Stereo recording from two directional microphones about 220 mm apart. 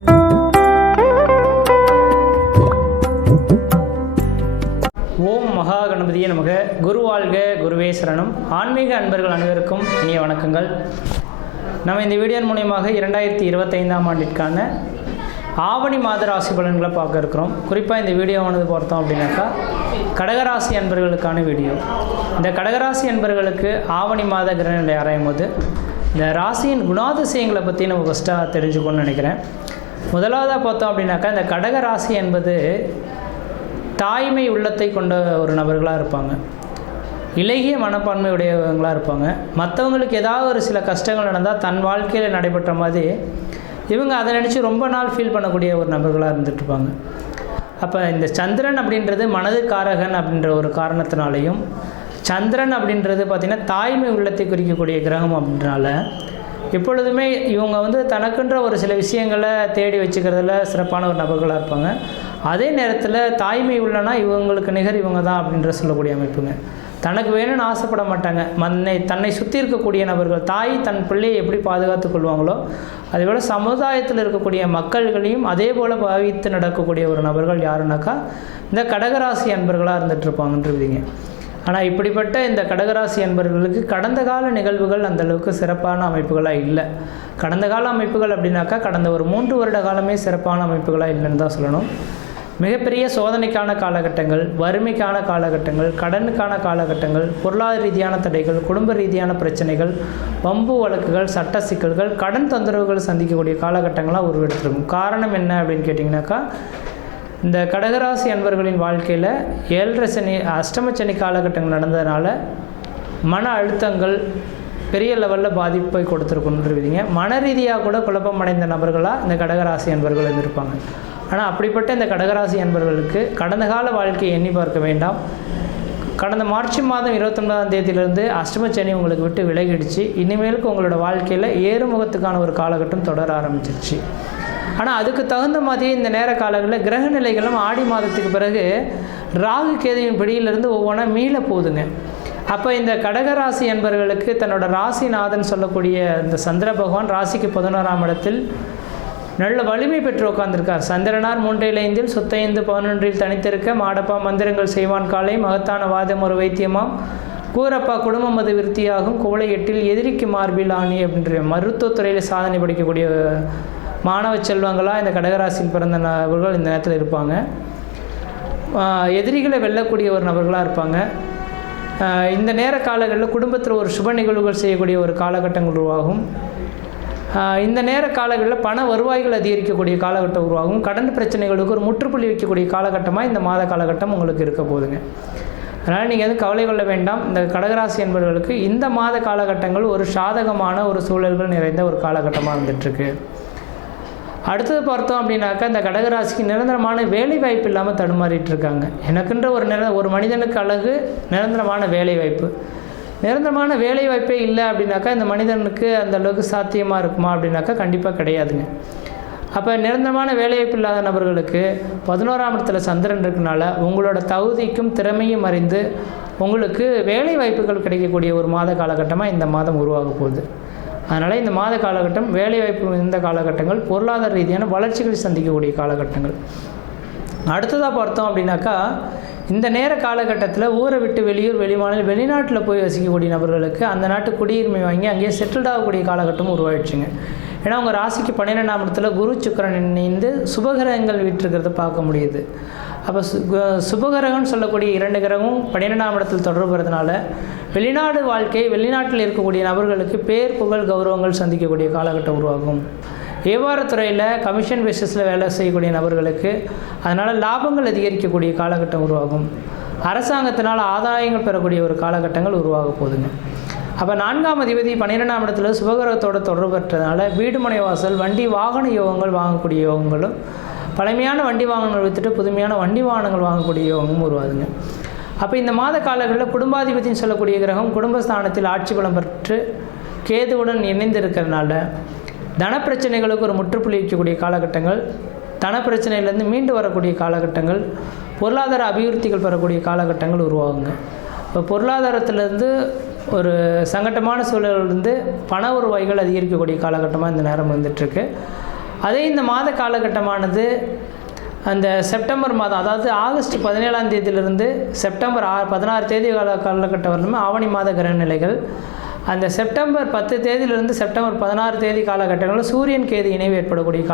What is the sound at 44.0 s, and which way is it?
Speech, 20° left (ahead or behind).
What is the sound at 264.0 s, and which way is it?
Speech, 20° left (ahead or behind).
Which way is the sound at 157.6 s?
20° left (ahead or behind).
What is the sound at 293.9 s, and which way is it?
A woman's voice, 20° left (ahead or behind).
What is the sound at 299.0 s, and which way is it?
A woman's voice, 20° left (ahead or behind).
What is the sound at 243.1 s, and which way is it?
Speech, 25° left (ahead or behind).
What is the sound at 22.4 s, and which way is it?
Speech, 20° left (ahead or behind).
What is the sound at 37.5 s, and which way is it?
Speech, 20° left (ahead or behind).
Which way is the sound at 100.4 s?
25° left (ahead or behind).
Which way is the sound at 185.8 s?
15° left (ahead or behind).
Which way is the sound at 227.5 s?
20° left (ahead or behind).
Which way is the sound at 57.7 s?
20° left (ahead or behind).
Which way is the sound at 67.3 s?
20° left (ahead or behind).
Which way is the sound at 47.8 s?
20° left (ahead or behind).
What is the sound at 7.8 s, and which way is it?
A man's voice, 20° left (ahead or behind).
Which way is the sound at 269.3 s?
25° left (ahead or behind).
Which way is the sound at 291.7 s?
20° left (ahead or behind).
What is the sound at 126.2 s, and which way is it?
Speech, 20° left (ahead or behind).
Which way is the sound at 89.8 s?
20° left (ahead or behind).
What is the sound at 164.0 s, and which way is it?
A woman's voice, 20° left (ahead or behind).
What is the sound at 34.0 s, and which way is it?
Speech, 20° left (ahead or behind).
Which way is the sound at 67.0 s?
20° left (ahead or behind).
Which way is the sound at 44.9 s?
20° left (ahead or behind).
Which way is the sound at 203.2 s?
20° left (ahead or behind).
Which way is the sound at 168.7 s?
25° left (ahead or behind).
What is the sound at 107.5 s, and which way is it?
Speech, 20° left (ahead or behind).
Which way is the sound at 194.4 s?
20° left (ahead or behind).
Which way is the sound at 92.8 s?
20° left (ahead or behind).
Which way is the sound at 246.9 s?
20° left (ahead or behind).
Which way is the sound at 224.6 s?
25° left (ahead or behind).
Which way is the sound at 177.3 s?
20° left (ahead or behind).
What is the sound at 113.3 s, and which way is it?
Speech, 20° left (ahead or behind).